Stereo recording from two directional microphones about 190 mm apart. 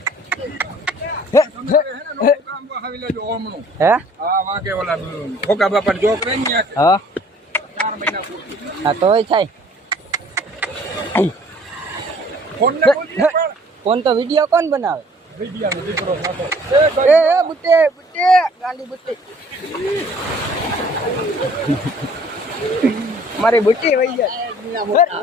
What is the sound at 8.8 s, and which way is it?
Speech, 25° right (ahead or behind).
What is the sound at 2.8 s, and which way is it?
A man's voice, 55° right (ahead or behind).